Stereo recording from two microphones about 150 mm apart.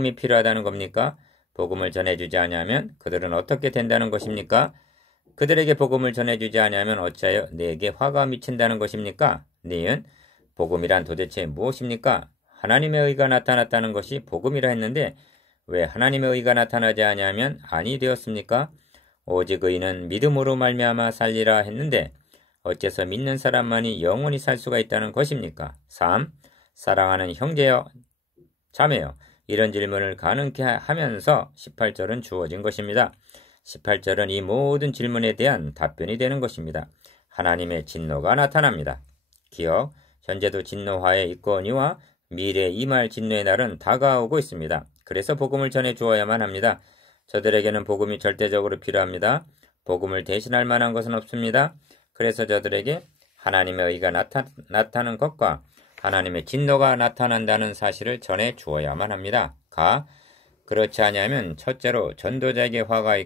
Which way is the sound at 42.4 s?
35° right (ahead or behind).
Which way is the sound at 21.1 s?
40° right (ahead or behind).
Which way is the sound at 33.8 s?
35° right (ahead or behind).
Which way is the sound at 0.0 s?
40° right (ahead or behind).